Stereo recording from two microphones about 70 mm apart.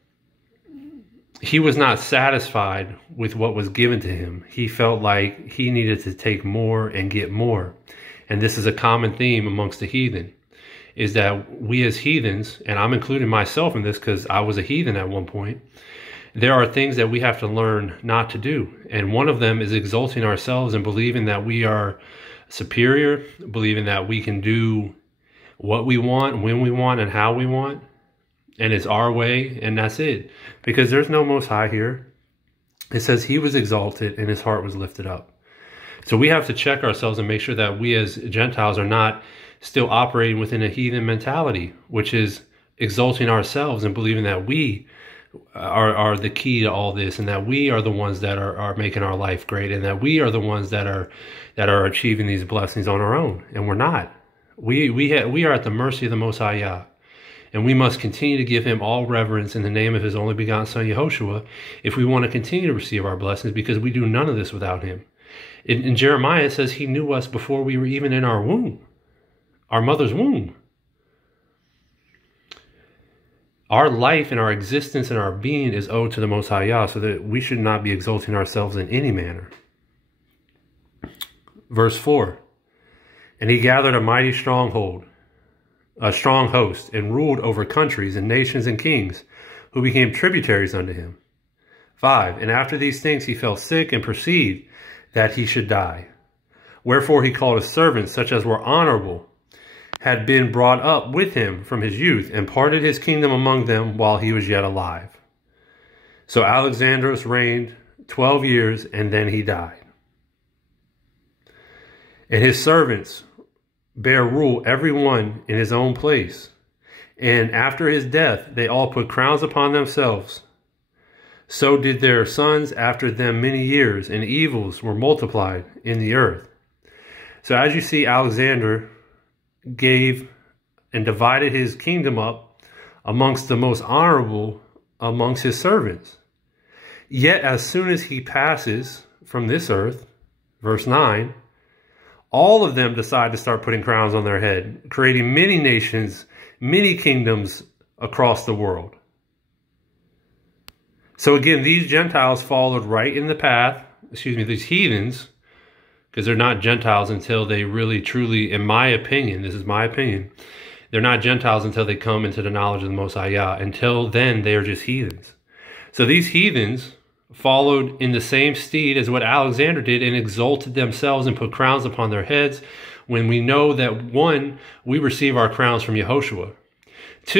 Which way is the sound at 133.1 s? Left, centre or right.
Left.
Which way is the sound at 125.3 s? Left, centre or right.
Left.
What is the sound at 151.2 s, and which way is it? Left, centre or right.
Speech, left.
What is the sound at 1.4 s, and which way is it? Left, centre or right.
Speech, centre.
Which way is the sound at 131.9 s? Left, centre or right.
Left.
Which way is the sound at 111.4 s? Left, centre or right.
Left.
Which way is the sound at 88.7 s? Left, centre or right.
Left.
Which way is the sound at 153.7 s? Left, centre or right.
Centre.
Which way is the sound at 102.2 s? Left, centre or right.
Left.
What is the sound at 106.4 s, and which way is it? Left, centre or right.
Speech, left.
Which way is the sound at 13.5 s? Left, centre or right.
Centre.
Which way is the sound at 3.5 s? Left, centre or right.
Left.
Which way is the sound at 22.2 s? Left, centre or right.
Centre.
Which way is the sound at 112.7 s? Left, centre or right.
Left.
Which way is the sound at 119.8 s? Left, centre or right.
Left.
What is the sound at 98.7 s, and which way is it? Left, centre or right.
Speech, left.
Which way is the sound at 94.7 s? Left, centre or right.
Left.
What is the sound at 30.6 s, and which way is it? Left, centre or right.
Speech, left.